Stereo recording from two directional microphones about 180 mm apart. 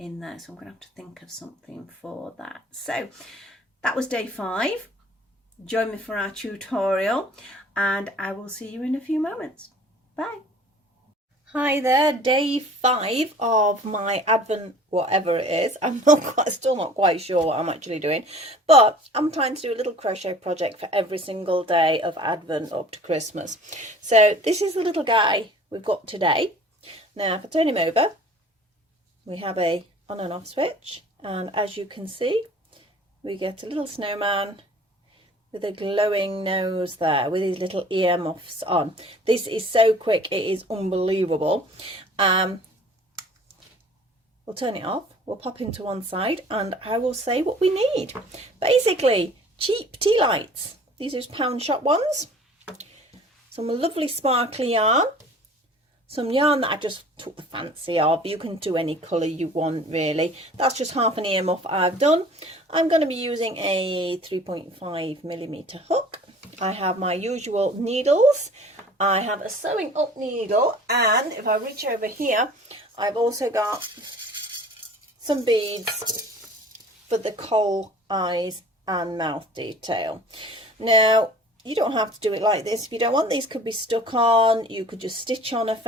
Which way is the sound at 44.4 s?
25° right (ahead or behind).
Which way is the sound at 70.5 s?
60° right (ahead or behind).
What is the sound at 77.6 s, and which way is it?
Speech, 20° right (ahead or behind).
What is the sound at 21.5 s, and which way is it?
Speech, 30° right (ahead or behind).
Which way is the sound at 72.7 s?
25° right (ahead or behind).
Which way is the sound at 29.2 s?
35° right (ahead or behind).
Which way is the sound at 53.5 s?
35° right (ahead or behind).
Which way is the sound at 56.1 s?
30° right (ahead or behind).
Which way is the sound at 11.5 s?
10° right (ahead or behind).